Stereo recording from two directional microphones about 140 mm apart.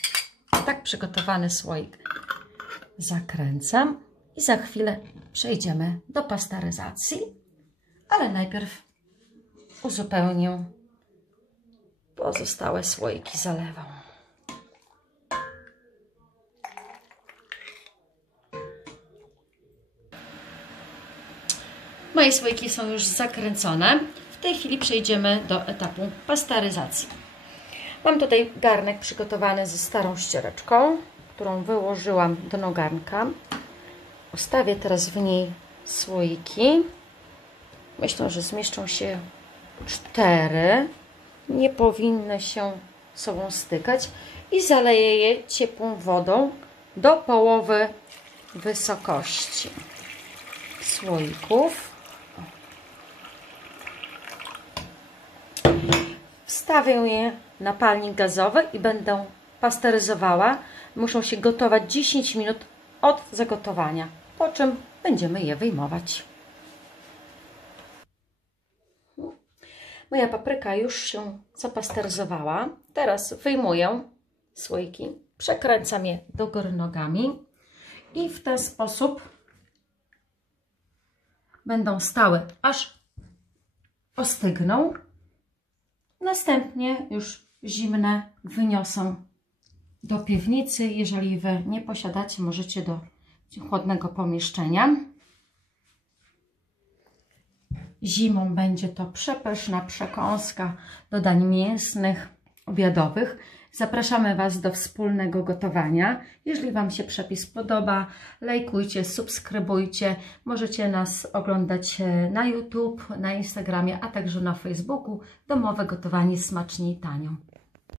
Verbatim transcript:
Tak przygotowany słoik zakręcam i za chwilę przejdziemy do pasteryzacji, ale najpierw uzupełnię pozostałe słoiki zalewą. Moje słoiki są już zakręcone. W tej chwili przejdziemy do etapu pasteryzacji. Mam tutaj garnek przygotowany ze starą ściereczką, którą wyłożyłam dno garnka. Ustawię teraz w niej słoiki. Myślę, że zmieszczą się cztery. Nie powinny się sobą stykać. I zaleję je ciepłą wodą do połowy wysokości słoików. Wstawię je na palnik gazowy i będę pasteryzowała. Muszą się gotować dziesięć minut od zagotowania, po czym będziemy je wyjmować. Moja papryka już się zapasteryzowała. Teraz wyjmuję słoiki, przekręcam je do góry nogami i w ten sposób będą stały, aż ostygną. Następnie już zimne wyniosę do piwnicy. Jeżeli Wy nie posiadacie, możecie do chłodnego pomieszczenia. Zimą będzie to przepyszna przekąska do dań mięsnych, obiadowych. Zapraszamy Was do wspólnego gotowania. Jeżeli Wam się przepis podoba, lajkujcie, subskrybujcie. Możecie nas oglądać na YouTube, na Instagramie, a także na Facebooku. Domowe gotowanie smacznie i tanio.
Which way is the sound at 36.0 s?
5° left (ahead or behind).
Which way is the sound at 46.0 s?
20° left (ahead or behind).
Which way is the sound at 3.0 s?
30° right (ahead or behind).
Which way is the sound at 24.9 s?
50° left (ahead or behind).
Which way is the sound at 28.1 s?
50° left (ahead or behind).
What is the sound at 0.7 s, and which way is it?
Speech, centre (ahead or behind).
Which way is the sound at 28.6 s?
35° left (ahead or behind).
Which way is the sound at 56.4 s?
25° left (ahead or behind).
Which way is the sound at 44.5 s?
45° left (ahead or behind).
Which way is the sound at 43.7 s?
15° left (ahead or behind).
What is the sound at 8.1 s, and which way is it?
A woman's voice, 20° left (ahead or behind).